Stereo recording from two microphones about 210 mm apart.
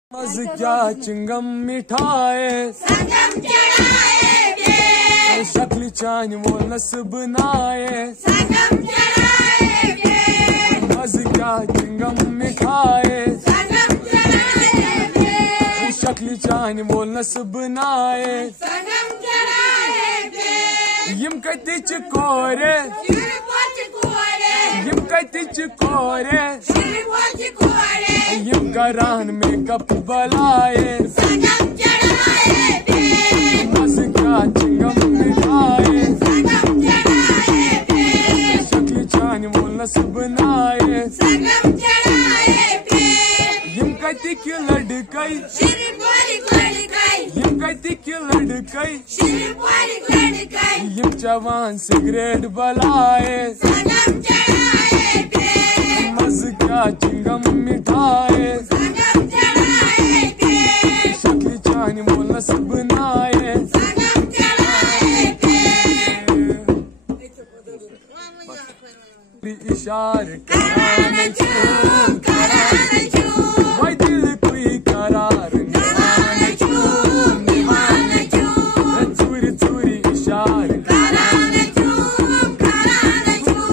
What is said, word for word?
मज़ क्या चिंगम मिठाए संगम चढ़ाएंगे, शक्ल चान वो नस्ब बनाए संगम चढ़ाएंगे, मज़ क्या चिंगम मिठाए संगम चढ़ाएंगे, शक्ल चान वो नस्ब बनाए संगम चढ़ाएंगे। यम कतिच कोरे यम कतिच कोरे यम करान में कप बलाए संगम चढ़ाएंगे, मज़ क्या चिंगम मिठाए संगम चढ़ाएंगे, शक्ल चान वो नस्ब बनाए संगम चढ़ाएंगे। यम कतिक लड़कई यम कतिक लड़कई यम जवान सिगरेट बलाए संगम चढ़ाएंगे, मज़ क्या चिंगम मिठाए संगम चढ़ाएंगे, शक्ल चान वो नस्ब बनाए संगम चढ़ाएंगे। इशारे करान छू करान छू वही दिल कोई करार निवान छू निवान छू, चूरी चूरी इशारे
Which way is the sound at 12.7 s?
20° right (ahead or behind).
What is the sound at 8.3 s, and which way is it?
Hands, 50° right (ahead or behind).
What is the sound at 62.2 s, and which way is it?
Music, 30° right (ahead or behind).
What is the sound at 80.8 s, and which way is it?
Music, 55° right (ahead or behind).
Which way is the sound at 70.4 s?
45° right (ahead or behind).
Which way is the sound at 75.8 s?
45° right (ahead or behind).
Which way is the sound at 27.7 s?
50° right (ahead or behind).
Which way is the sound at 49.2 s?
50° right (ahead or behind).